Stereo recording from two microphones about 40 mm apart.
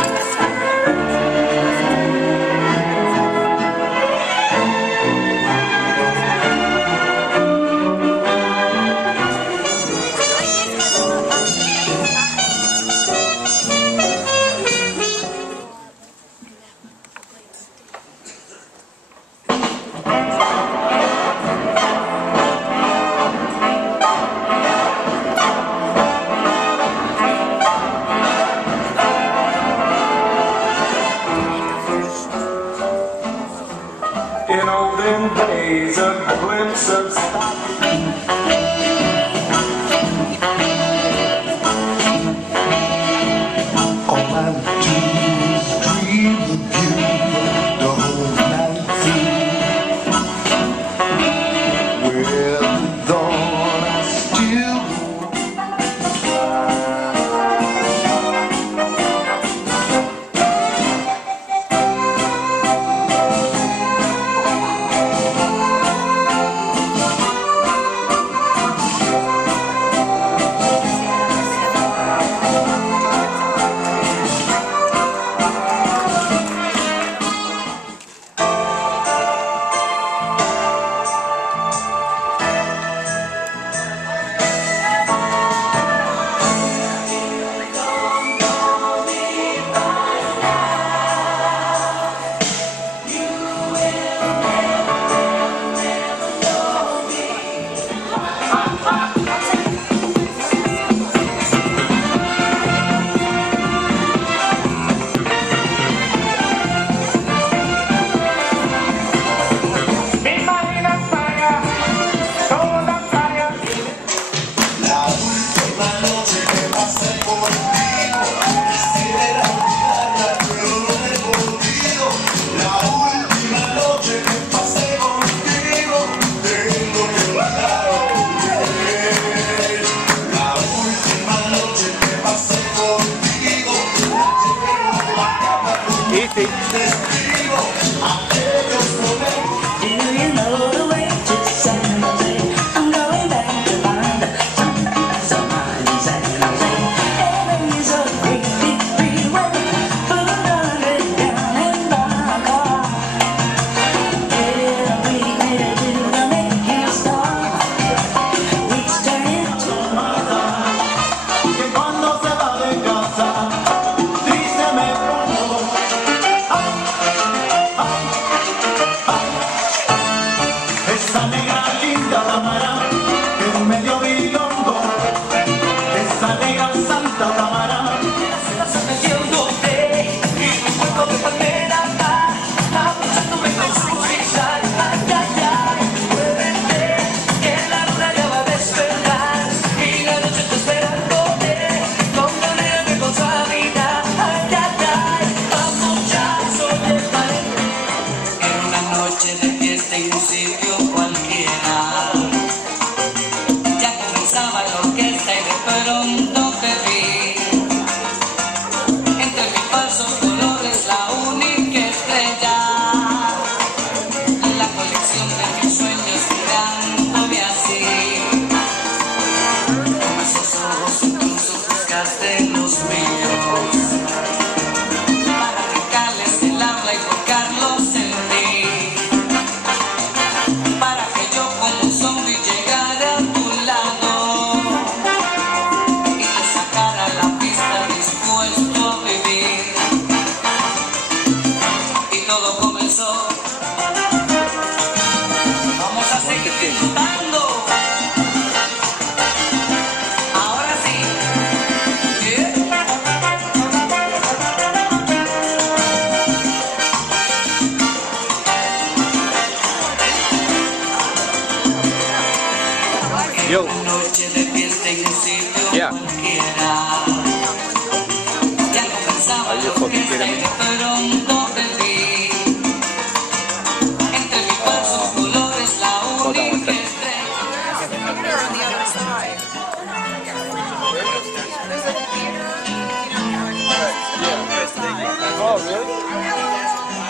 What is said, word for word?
In olden days, a glimpse of stocking all I would do is dream of you the whole night through. With the dawn I still easy. Esa negra linda Tamara, en medio bilongo, esa negra santa Tamara, se la está metiéndote y tu cuerpo de palmera va apuntándome con su zigzag. Ay, ay, ay, muévete, que la luna ya va a despertar y la noche está esperándote con ganas de responsabilidad. Ay, ay, ay, vamos ya, soy el pared. En una noche de fiesta y un sitio ya comenzaba la orquesta y de pronto te vi entre mis falsos colores, la única estrella, la colección de mis sueños mirándome así. Con esos ojos incluso buscaste los míos para arrancarles el habla y tocarlos en ti, para que yo como un zombie llegara a tu lado y te sacara a la pista dispuesto a vivir. Y todo comenzó. Vamos a seguir disfrutando. Ahora sí. ¿Qué? Yo. Una noche de fiesta en un sitio yeah. cualquiera. Ya comenzaba la fiesta y de pronto te vi entre mis falsos colores, la única estrella. Oh, really?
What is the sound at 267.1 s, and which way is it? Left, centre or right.
Salsa music, left.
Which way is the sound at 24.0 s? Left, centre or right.
Left.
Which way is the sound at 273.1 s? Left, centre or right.
Left.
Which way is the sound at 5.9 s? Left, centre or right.
Left.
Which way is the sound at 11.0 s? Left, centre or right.
Centre.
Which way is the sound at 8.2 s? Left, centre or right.
Centre.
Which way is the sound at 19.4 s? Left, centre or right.
Left.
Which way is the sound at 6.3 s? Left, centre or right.
Centre.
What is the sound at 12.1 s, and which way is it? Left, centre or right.
Music, centre.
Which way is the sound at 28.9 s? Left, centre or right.
Left.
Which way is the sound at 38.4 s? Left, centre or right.
Left.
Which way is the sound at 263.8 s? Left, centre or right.
Left.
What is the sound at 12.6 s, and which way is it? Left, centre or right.
Music, centre.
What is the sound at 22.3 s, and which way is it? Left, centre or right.
Music, left.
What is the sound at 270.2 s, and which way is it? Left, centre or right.
Music, left.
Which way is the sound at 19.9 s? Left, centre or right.
Left.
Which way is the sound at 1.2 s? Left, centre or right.
Centre.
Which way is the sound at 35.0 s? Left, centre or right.
Left.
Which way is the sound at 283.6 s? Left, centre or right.
Centre.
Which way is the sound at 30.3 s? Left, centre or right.
Left.